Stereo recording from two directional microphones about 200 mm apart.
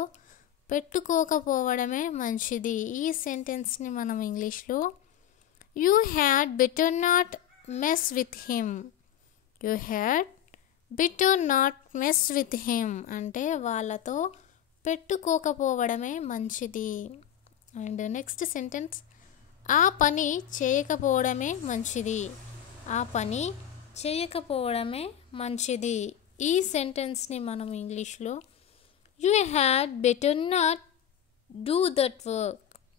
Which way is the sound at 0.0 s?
40° left (ahead or behind).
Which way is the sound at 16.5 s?
40° left (ahead or behind).